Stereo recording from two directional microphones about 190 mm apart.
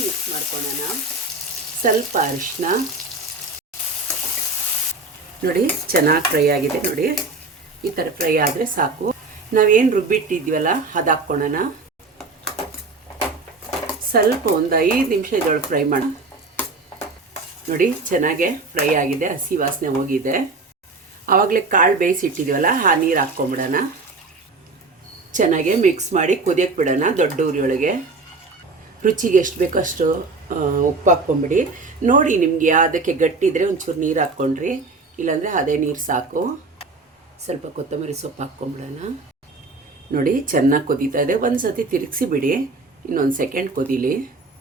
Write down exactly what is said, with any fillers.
Mix ಮಾಡ್ಕೊಳ್ಳೋಣ. ಸ್ವಲ್ಪ ಅರಿಶಿನ ನೋಡಿ, ಚೆನ್ನಾಗಿ ಫ್ರೈ ಆಗಿದೆ ನೋಡಿ. ಈ ಥರ ಫ್ರೈ ಆದರೆ ಸಾಕು. ನಾವೇನು ರುಬ್ಬಿಟ್ಟಿದ್ವಲ್ಲ ಅದು ಹಾಕ್ಕೊಳ್ಳೋಣ. ಸ್ವಲ್ಪ ಒಂದು ಐದು ನಿಮಿಷ ಇದರೊಳಗೆ ಫ್ರೈ ಮಾಡೋಣ ನೋಡಿ. ಚೆನ್ನಾಗೆ ಫ್ರೈ ಆಗಿದೆ, ಹಸಿ ವಾಸನೆ ಹೋಗಿದೆ. ಆವಾಗಲೇ ಕಾಳು ಬೇಯಿಸಿಟ್ಟಿದ್ವಲ್ಲ ಆ ನೀರು ಹಾಕ್ಕೊಂಬಿಡೋಣ. ಚೆನ್ನಾಗೆ ಮಿಕ್ಸ್ ಮಾಡಿ ಕುದಿಯಕ್ಕೆ ಬಿಡೋಣ ದೊಡ್ಡ ಉರಿಯೊಳಗೆ. ರುಚಿಗೆ ಎಷ್ಟು ಬೇಕೋ ಅಷ್ಟು ಉಪ್ಪು ಹಾಕ್ಕೊಂಬಿಡಿ. ನೋಡಿ ನಿಮಗೆ ಅದಕ್ಕೆ ಗಟ್ಟಿದ್ರೆ ಒಂಚೂರು ನೀರು ಹಾಕ್ಕೊಂಡ್ರಿ, ಇಲ್ಲಾಂದರೆ ಅದೇ ನೀರು ಸಾಕು. ಸ್ವಲ್ಪ ಕೊತ್ತಂಬರಿ ಸೊಪ್ಪು ಹಾಕ್ಕೊಂಬಿಡೋಣ ನೋಡಿ. ಚೆನ್ನಾಗಿ ಕುದೀತಾ ಇದೆ. ಒಂದು ಸತಿ ತಿರುಗಿಸಿ ಬಿಡಿ, ಇನ್ನೊಂದು ಸೆಕೆಂಡ್ ಕುದೀಲಿ.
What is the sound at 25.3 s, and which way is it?
Speech, 40° right (ahead or behind).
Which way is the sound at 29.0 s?
45° right (ahead or behind).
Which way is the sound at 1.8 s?
45° right (ahead or behind).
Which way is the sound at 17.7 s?
45° right (ahead or behind).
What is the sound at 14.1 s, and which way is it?
Speech, 55° right (ahead or behind).